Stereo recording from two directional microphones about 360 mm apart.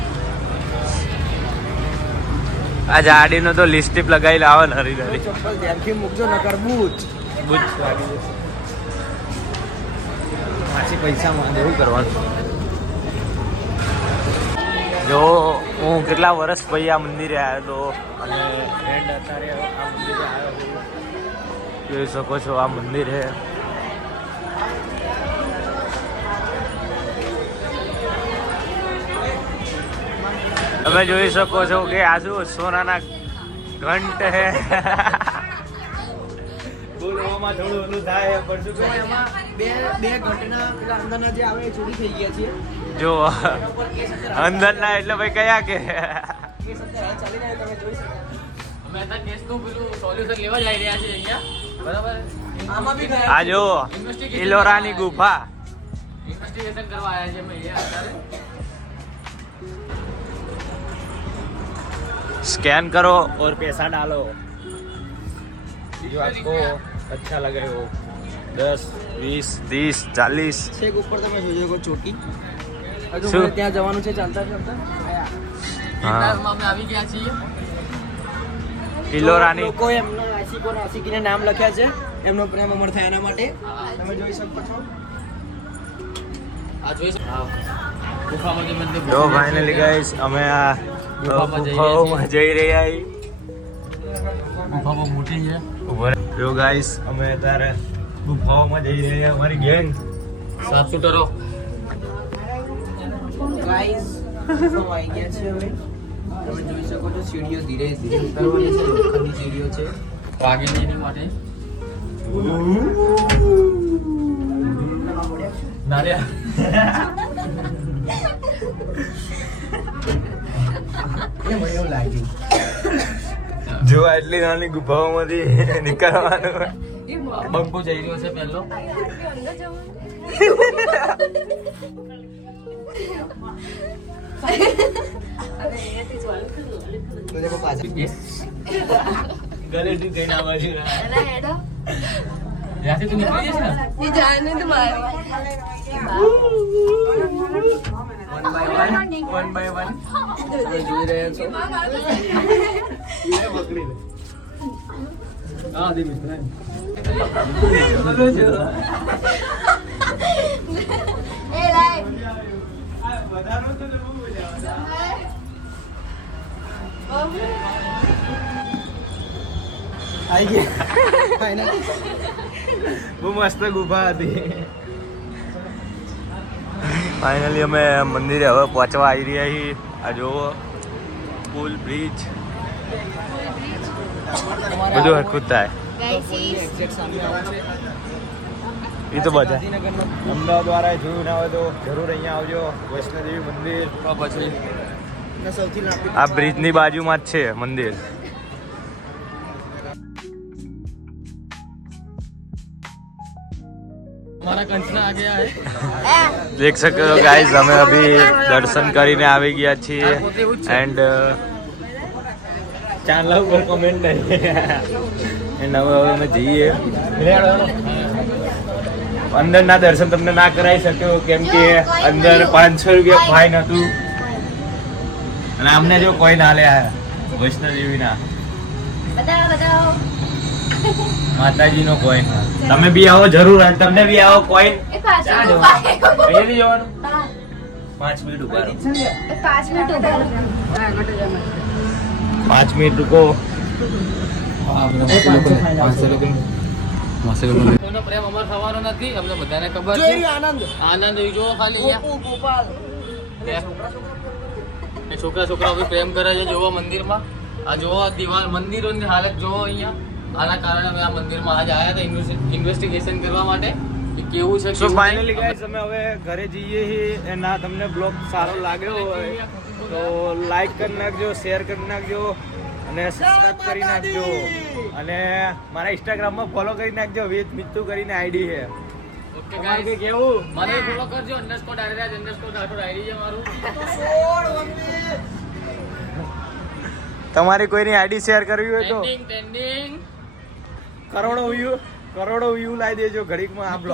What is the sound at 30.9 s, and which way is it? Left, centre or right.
Speech, centre.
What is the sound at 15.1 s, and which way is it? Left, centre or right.
Speech, centre.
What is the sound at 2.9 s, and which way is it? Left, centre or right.
Speech, centre.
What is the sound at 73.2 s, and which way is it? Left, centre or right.
A man's voice, centre.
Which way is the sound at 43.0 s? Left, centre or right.
Centre.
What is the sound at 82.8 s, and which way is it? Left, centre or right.
Speech, left.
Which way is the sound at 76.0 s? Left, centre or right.
Centre.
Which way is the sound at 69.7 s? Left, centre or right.
Centre.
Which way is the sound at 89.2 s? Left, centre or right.
Centre.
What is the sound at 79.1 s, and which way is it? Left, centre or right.
A man's voice, centre.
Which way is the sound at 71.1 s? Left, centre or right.
Centre.